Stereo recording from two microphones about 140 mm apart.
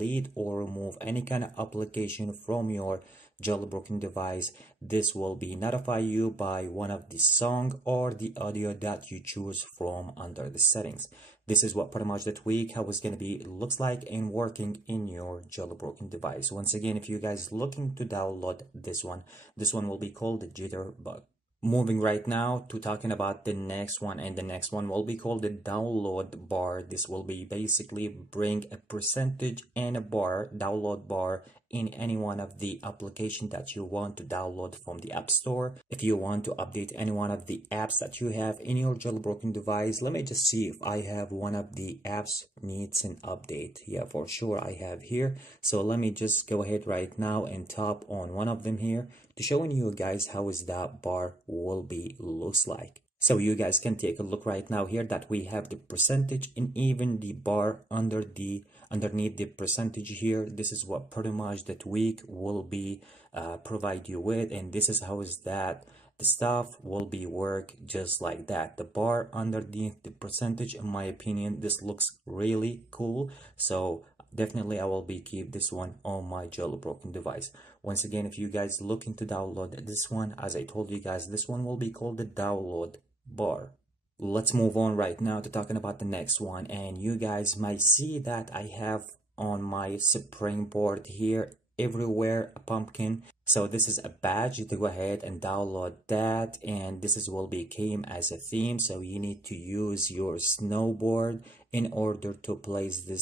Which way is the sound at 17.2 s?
20° left (ahead or behind).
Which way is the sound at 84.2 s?
15° left (ahead or behind).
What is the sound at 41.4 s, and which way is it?
Speech, 20° left (ahead or behind).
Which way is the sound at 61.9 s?
5° left (ahead or behind).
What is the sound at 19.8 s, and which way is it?
Speech, 15° left (ahead or behind).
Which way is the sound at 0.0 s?
15° left (ahead or behind).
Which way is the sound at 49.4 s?
25° left (ahead or behind).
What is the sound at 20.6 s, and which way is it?
Speech, 20° left (ahead or behind).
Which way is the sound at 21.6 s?
5° left (ahead or behind).